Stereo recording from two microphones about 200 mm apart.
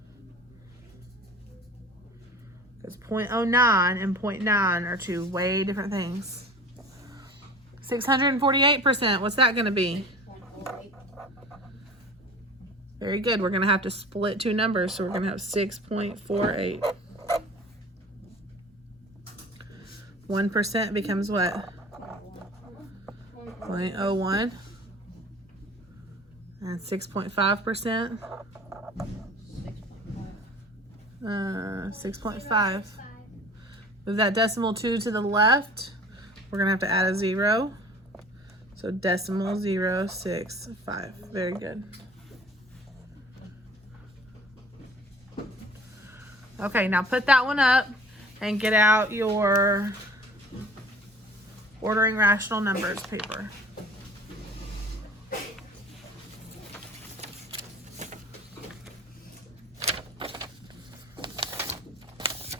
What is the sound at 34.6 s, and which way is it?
A woman's voice, 20° right (ahead or behind).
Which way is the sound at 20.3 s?
20° right (ahead or behind).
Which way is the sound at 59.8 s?
25° right (ahead or behind).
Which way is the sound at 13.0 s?
20° right (ahead or behind).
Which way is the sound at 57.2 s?
35° right (ahead or behind).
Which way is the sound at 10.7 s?
Centre (ahead or behind).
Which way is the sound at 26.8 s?
30° right (ahead or behind).